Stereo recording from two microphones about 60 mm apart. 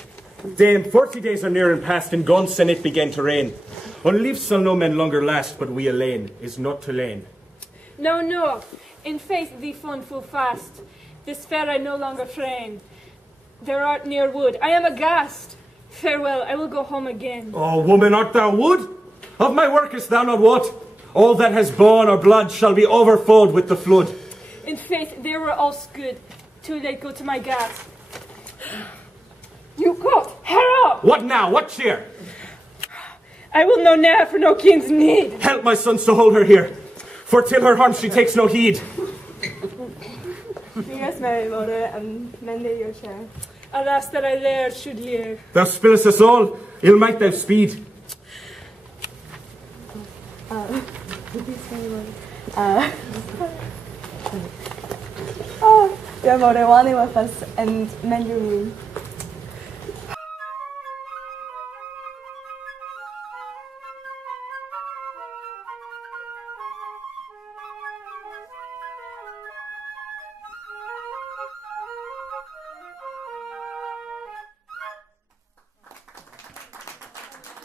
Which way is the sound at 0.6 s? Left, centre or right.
Right.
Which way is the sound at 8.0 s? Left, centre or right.
Left.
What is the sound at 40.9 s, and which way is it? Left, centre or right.
A woman's voice, left.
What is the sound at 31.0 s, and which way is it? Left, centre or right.
A man's voice, centre.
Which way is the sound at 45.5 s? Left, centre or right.
Right.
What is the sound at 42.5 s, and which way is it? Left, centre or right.
A woman's voice, left.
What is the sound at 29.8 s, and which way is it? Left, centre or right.
A woman's voice, left.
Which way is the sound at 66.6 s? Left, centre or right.
Centre.